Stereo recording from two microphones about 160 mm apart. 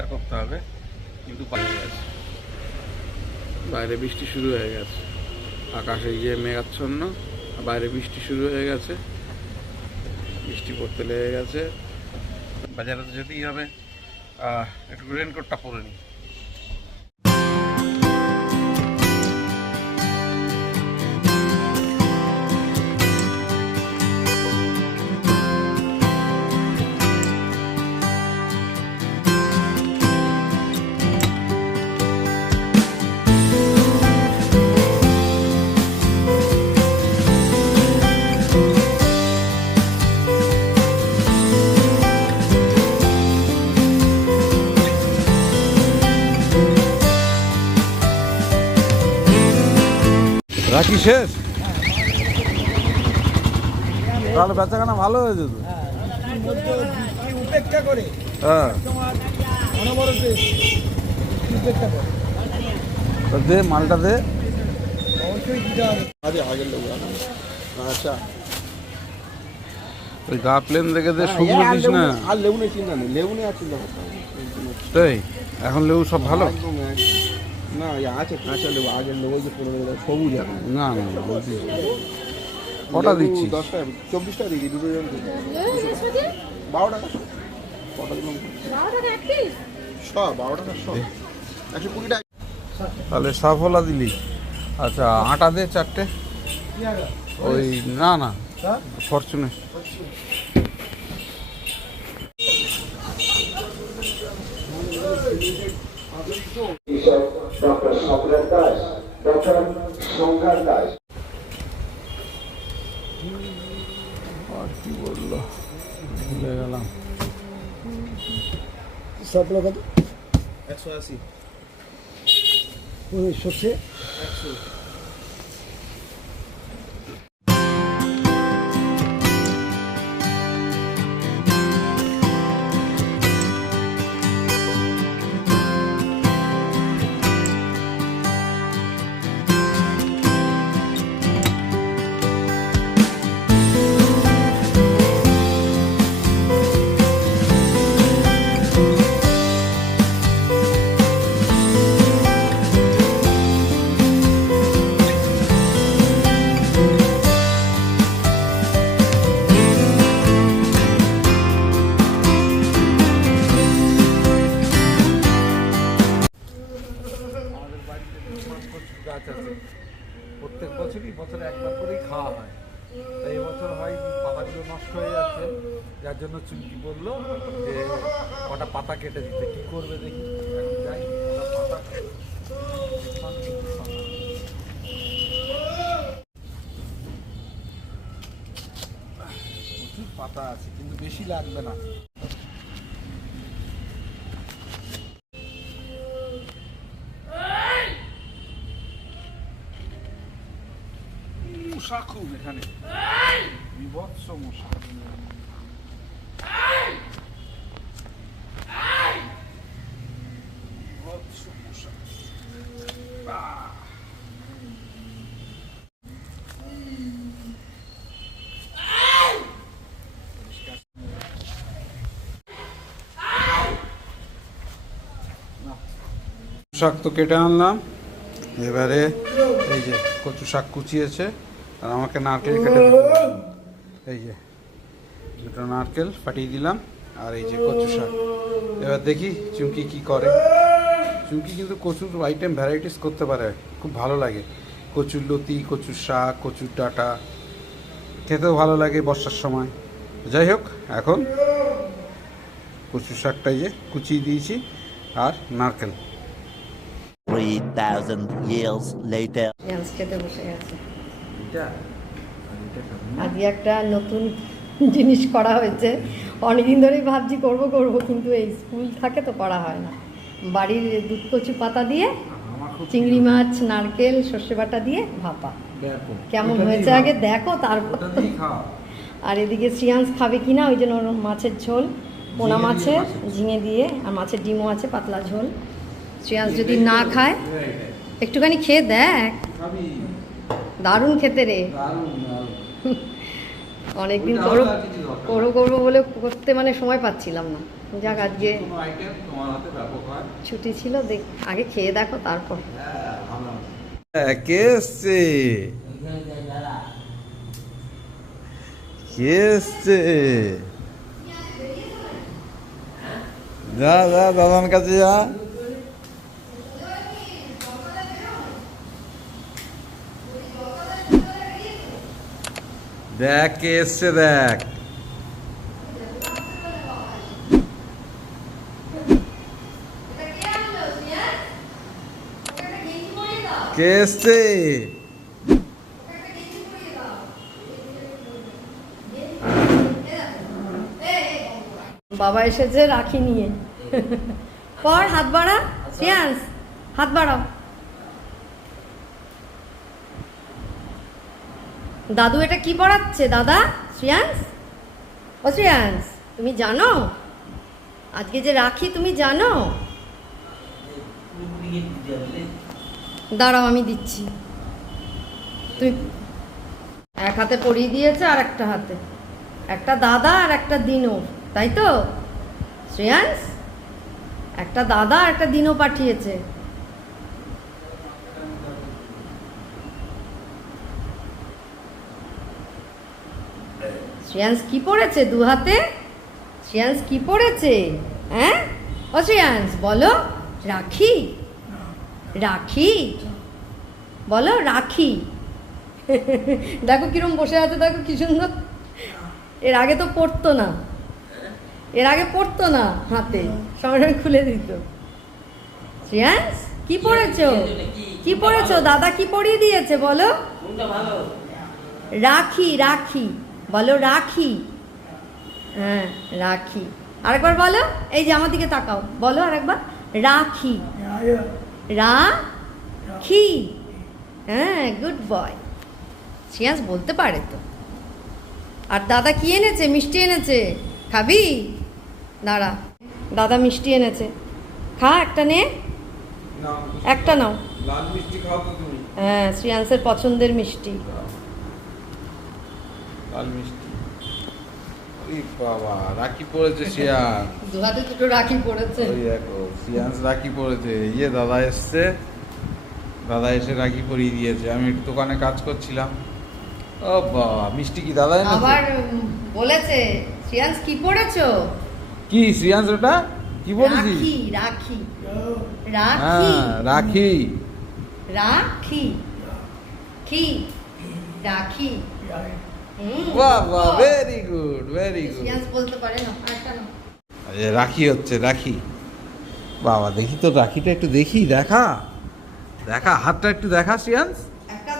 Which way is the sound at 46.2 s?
Centre (ahead or behind).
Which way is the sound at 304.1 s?
15° right (ahead or behind).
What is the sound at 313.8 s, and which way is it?
Mantra, 45° left (ahead or behind).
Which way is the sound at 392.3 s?
5° right (ahead or behind).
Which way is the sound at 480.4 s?
45° right (ahead or behind).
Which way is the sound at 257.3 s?
Centre (ahead or behind).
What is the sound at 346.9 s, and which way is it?
A woman's voice, 10° right (ahead or behind).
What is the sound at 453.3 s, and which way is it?
A man's voice, centre (ahead or behind).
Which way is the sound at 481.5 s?
30° right (ahead or behind).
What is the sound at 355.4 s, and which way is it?
A woman's voice, 15° right (ahead or behind).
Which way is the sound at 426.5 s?
Centre (ahead or behind).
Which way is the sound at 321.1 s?
Centre (ahead or behind).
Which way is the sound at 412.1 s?
10° right (ahead or behind).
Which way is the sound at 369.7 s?
10° right (ahead or behind).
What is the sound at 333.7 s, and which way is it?
Speech, 20° right (ahead or behind).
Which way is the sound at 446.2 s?
5° left (ahead or behind).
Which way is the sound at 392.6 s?
5° right (ahead or behind).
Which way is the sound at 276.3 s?
5° right (ahead or behind).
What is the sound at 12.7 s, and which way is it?
Speech, 5° right (ahead or behind).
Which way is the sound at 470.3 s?
50° right (ahead or behind).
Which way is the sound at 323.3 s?
10° right (ahead or behind).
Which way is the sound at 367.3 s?
10° left (ahead or behind).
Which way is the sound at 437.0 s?
10° right (ahead or behind).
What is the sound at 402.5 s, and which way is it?
A woman's voice, 25° right (ahead or behind).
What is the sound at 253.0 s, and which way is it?
A man's voice, 20° right (ahead or behind).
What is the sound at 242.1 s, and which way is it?
A man's voice, 5° right (ahead or behind).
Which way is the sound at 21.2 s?
Centre (ahead or behind).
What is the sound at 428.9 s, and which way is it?
A woman's voice, 5° left (ahead or behind).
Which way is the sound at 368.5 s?
10° right (ahead or behind).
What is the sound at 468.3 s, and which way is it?
A woman's voice, 70° right (ahead or behind).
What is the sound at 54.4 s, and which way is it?
Speech, 15° right (ahead or behind).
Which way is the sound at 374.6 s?
10° right (ahead or behind).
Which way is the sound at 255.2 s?
20° right (ahead or behind).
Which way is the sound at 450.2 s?
15° left (ahead or behind).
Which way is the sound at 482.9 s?
5° right (ahead or behind).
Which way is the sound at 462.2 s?
10° right (ahead or behind).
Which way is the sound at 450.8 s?
10° right (ahead or behind).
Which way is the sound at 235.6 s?
5° right (ahead or behind).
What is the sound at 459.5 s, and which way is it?
A man's voice, 55° right (ahead or behind).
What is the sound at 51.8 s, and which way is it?
Car alarm, 80° right.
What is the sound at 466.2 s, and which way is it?
A woman's voice, 10° right (ahead or behind).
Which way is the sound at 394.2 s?
10° right (ahead or behind).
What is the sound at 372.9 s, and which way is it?
A woman's voice, 10° right (ahead or behind).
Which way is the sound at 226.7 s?
5° right (ahead or behind).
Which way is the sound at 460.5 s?
80° right.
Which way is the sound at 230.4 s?
Centre (ahead or behind).